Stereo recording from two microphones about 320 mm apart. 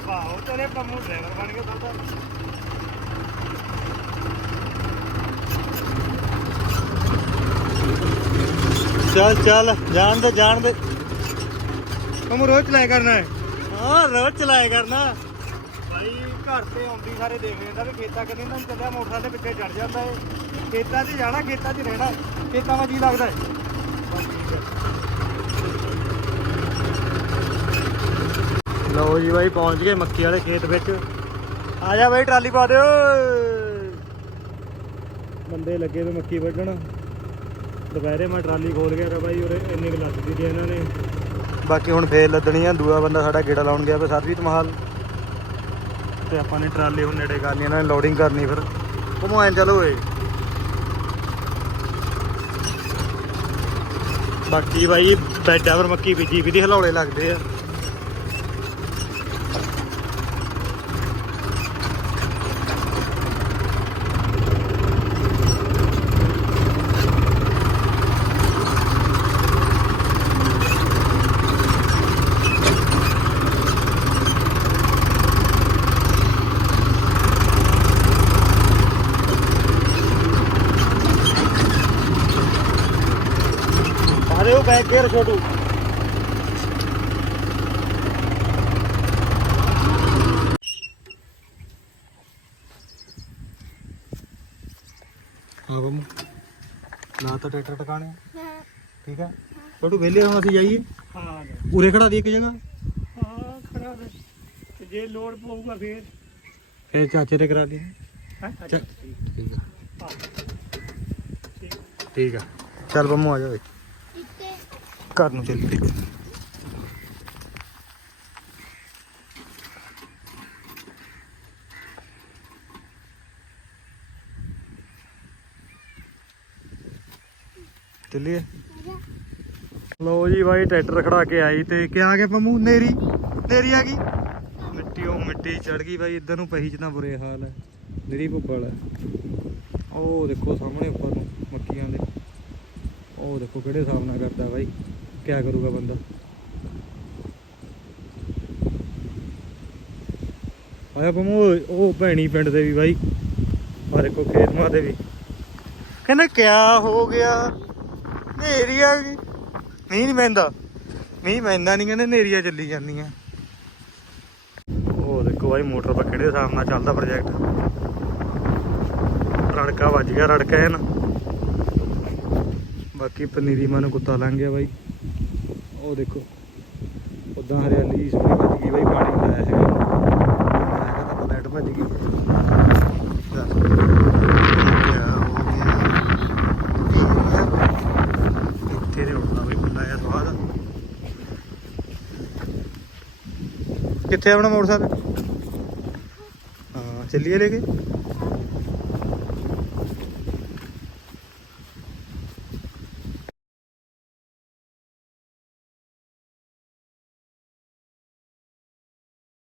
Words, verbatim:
ਵਾਹ ਤੇਰੇ ਪੰਮੂ ਡਰਾਈਵਰ ਬਣ ਕੇ ਦਾਦਾ ਚੱਲ ਚੱਲ ਜਾਣ ਦੇ ਜਾਣ ਦੇ ਪੰਮੂ ਰੋਜ਼ ਚਲਾਇਆ ਕਰਨਾ ਹੈ ਹਾਂ ਰੋਜ਼ ਚਲਾਇਆ ਕਰਨਾ ਭਾਈ ਘਰ ਤੇ ਆਉਂਦੀ ਸਾਰੇ ਦੇਖ ਲੈਂਦਾ ਵੀ ਖੇਤਾਂ ਕਿੰਨੇ ਦਿਨ ਚੱਲਿਆ ਮੋਟਰਸਾਈਕਲ ਦੇ ਪਿੱਛੇ ਚੜ ਜਾਂਦਾ ਹੈ ਖੇਤਾਂ 'ਚ ਜਾਣਾ ਖੇਤਾਂ 'ਚ ਰਹਿਣਾ ਖੇਤਾਂ ਵਿੱਚ ਜੀ ਲੱਗਦਾ ਹੈ ਬਸ ਠੀਕ ਹੈ ਲਓ ਜੀ ਬਾਈ ਪਹੁੰਚ ਗਏ ਮੱਕੀ ਵਾਲੇ ਖੇਤ ਵਿੱਚ ਆ ਜਾ ਬਾਈ ਟਰਾਲੀ ਪਾ ਦਿਓ ਬੰਦੇ ਲੱਗੇ ਵੇ ਮੱਕੀ ਵੱਢਣ ਦੁਪਹਿਰੇ ਮੈਂ ਟਰਾਲੀ ਖੋਲ ਗਿਆ ਬਾਈ ਉਰੇ ਇੰਨੀ ਕੁ ਲੱਦ ਦਿੱਤੀ ਇਹਨਾਂ ਨੇ ਬਾਕੀ ਹੁਣ ਫੇਰ ਲੱਦਣੀ ਆ ਦੂਆ ਬੰਦਾ ਸਾਡਾ ਗੇੜਾ ਲਾਉਣ ਗਿਆ ਵਾ ਸਰਜੀਤ ਮਹਾਲ ਤੇ ਆਪਾਂ ਨੇ ਟਰਾਲੀ ਹੁਣ ਨੇੜੇ ਕਰਨੀ ਇਹਨਾਂ ਨੇ ਲੋਡਿੰਗ ਕਰਨੀ ਫਿਰ ਘੁਮਾਉਣ ਚਲੋ ਓਏ ਬਾਕੀ ਬਾਈ ਬੈਡਾਂ ਪਰ ਮੱਕੀ ਬੀਜੀ ਵੀ ਦੀ ਹਲੌਲੇ ਲੱਗਦੇ ਆ बैक गियर छोटू ना तो ट्रैक्टर टकाने ठीक है छोटू वेले हम असं जाइए उरे खड़ा दी एक जगह हाँ खड़ा जे लोड पऊगा फिर फिर चाचे ने करा दिए ठीक है ठीक है चल बम्मू आ जाओ घर ਨੂੰ ਚੱਲੀ ਚੱਲੀਏ ਲੋ ਜੀ ਬਾਈ ਟਰੈਕਟਰ ਖੜਾ ਕੇ ਆਈ ਤੇ ਕੀ ਆ ਗਿਆ ਪੰਮੂ ਨੇਰੀ ਨੇਰੀ ਆ ਗਈ ਮਿੱਟੀ ਉਹ ਮਿੱਟੀ ਚੜ ਗਈ ਬਾਈ ਇੱਧਰ ਨੂੰ ਪਹੀ ਚ ਤਾਂ ਬੁਰੇ ਹਾਲ ਹੈ ਨੇਰੀ ਭੁੱਬਲ ਹੈ ਉਹ ਦੇਖੋ ਸਾਹਮਣੇ ਉੱਪਰ ਨੂੰ ਮੱਕੀਆਂ ਦੇ ਉਹ ਦੇਖੋ ਕਿਹੜੇ ਹਿਸਾਬ ਨਾਲ ਕਰਦਾ ਬਾਈ ਕਿਆ ਕਰੂਗਾ ਬੰਦਾ ਆਇਆ ਪੰਮੂ ਉਹ ਭੈਣੀ ਪਿੰਡ ਦੇ ਵੀ ਬਾਈ ਆ ਦੇਖੋ ਖੇਤਮਾ ਦੇ ਵੀ ਕਹਿੰਦਾ ਕਿਆ ਹੋ ਗਿਆ ਨੇਰੀ ਆ ਗਈ ਮੀਂਹ ਨਹੀਂ ਪੈਂਦਾ ਮੀਂਹ ਪੈਂਦਾ ਨਹੀਂ ਕਹਿੰਦੇ ਨੇਰੀਆਂ ਚੱਲੀ ਜਾਂਦੀਆਂ ਉਹ ਦੇਖੋ ਬਾਈ ਮੋਟਰ ਪਰ ਕਿਹੜੇ ਹਿਸਾਬ ਨਾਲ ਚੱਲਦਾ ਪ੍ਰੋਜੈਕਟ ਰੜਕਾ ਵੱਜ ਗਿਆ ਰੜਕਾ ਹੈ ਨਾ ਬਾਕੀ ਪਨੀਰੀ ਮਨ ਕੁੱਤਾ ਲੰਘ ਗਿਆ ਬਾਈ ਉਹ ਦੇਖੋ ਉੱਦਾਂ ਹਰਿਆਲੀ ਸੋਹਣੀ ਭੱਜ ਗਈ ਬਾਈ ਪਾਣੀ ਲਾਇਆ ਹੈਗਾ ਹੈਗਾ ਤਾਂ ਲਾਈਟ ਭੱਜ ਗਈ ਇੱਥੇ ਦੇ ਉੱਡਦਾ ਬਾਈ ਮੁੰਡਾ ਆ ਸਵਾਦ ਕਿੱਥੇ ਆਪਣਾ ਮੋਟਰਸਾਈਕਲ ਹਾਂ ਚੱਲੀਏ ਲੈ ਕੇ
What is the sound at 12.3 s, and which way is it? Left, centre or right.
Speech, left.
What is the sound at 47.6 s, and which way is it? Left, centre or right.
Speech, centre.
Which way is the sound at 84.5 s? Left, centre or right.
Centre.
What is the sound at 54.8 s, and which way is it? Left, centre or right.
Speech, centre.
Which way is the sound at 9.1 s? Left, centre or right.
Left.